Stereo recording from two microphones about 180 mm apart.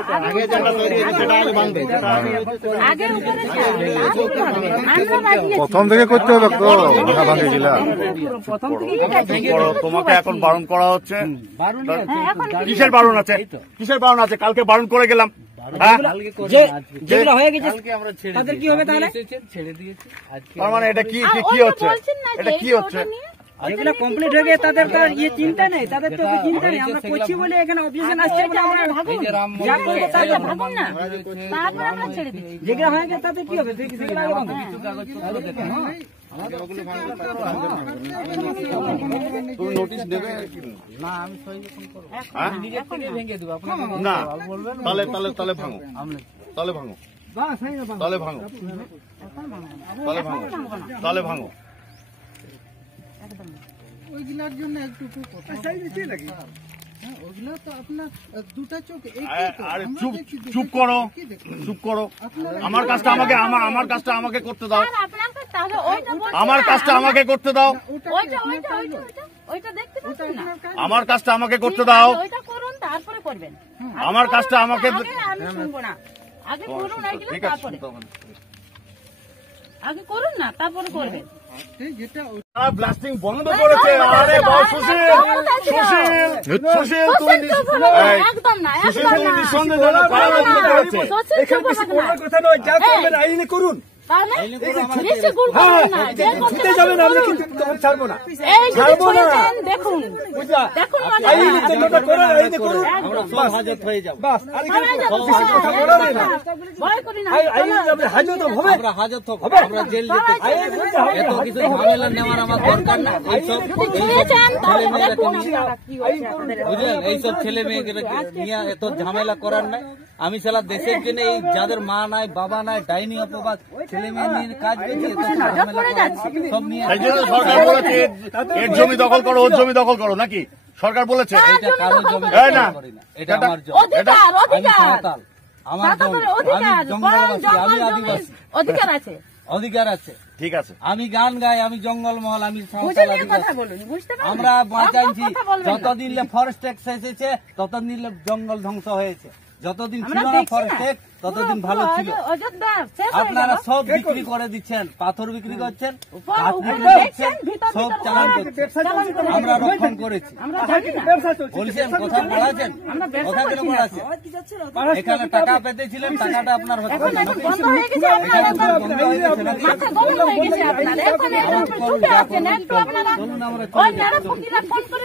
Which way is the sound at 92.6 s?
20° left (ahead or behind).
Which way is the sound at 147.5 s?
10° left (ahead or behind).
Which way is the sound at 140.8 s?
30° left (ahead or behind).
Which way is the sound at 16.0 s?
40° right (ahead or behind).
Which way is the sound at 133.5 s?
30° left (ahead or behind).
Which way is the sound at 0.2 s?
55° left (ahead or behind).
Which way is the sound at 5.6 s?
15° right (ahead or behind).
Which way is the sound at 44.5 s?
25° right (ahead or behind).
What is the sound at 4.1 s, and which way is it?
Speech, 30° right (ahead or behind).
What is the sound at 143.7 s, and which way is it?
A man's voice, 35° left (ahead or behind).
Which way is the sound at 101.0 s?
35° left (ahead or behind).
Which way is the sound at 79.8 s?
25° right (ahead or behind).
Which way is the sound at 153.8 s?
30° left (ahead or behind).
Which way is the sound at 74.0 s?
Centre (ahead or behind).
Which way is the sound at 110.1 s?
25° left (ahead or behind).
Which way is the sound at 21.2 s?
25° right (ahead or behind).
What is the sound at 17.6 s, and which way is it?
Speech, 80° right.